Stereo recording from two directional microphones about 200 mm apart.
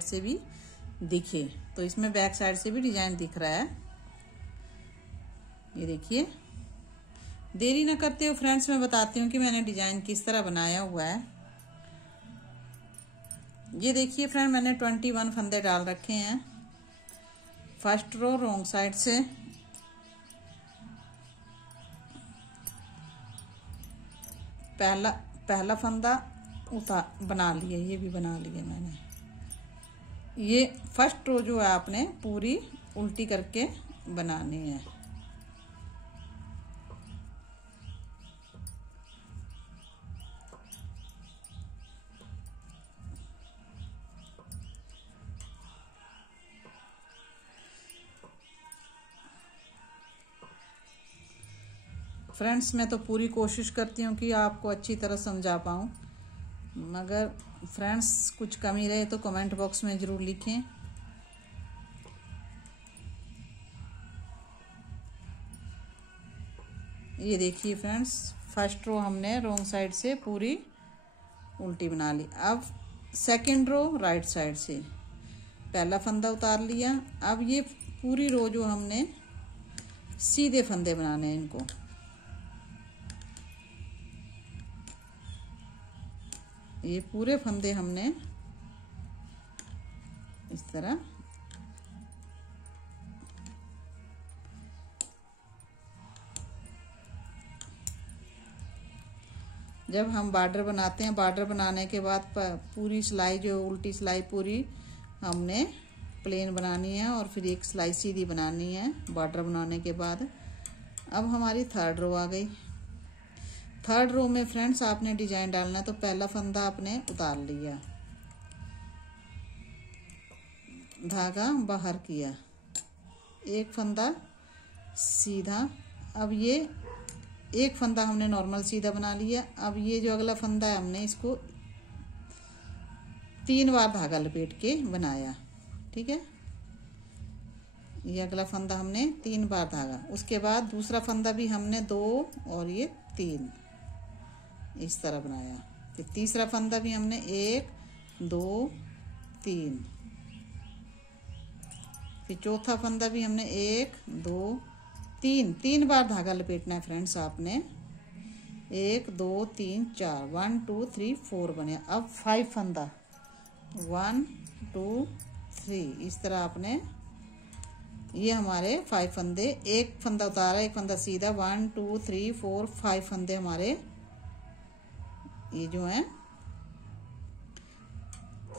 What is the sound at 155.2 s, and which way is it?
A woman's voice, 30° left (ahead or behind).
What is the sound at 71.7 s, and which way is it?
A woman's voice, 20° left (ahead or behind).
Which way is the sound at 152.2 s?
30° left (ahead or behind).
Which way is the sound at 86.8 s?
25° left (ahead or behind).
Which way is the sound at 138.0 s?
25° left (ahead or behind).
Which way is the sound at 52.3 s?
20° left (ahead or behind).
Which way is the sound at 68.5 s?
5° left (ahead or behind).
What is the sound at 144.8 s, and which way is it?
A woman's voice, 30° left (ahead or behind).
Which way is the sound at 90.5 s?
25° left (ahead or behind).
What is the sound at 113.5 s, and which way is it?
A woman's voice, 25° left (ahead or behind).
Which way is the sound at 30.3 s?
25° left (ahead or behind).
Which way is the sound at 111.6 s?
25° left (ahead or behind).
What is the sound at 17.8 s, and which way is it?
A woman's voice, 25° left (ahead or behind).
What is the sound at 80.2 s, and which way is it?
A woman's voice, 25° left (ahead or behind).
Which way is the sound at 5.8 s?
20° left (ahead or behind).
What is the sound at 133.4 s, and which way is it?
A woman's voice, 25° left (ahead or behind).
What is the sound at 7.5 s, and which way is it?
A woman's voice, 30° left (ahead or behind).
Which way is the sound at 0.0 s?
15° left (ahead or behind).